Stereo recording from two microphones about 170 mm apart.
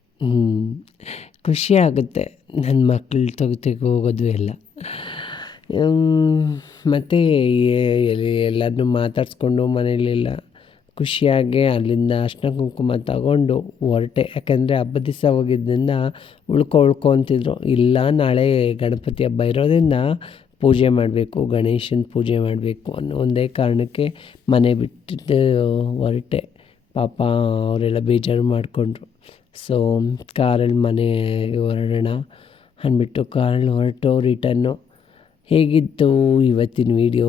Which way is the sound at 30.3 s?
35° left (ahead or behind).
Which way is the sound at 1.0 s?
35° left (ahead or behind).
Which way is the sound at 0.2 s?
30° left (ahead or behind).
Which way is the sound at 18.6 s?
30° left (ahead or behind).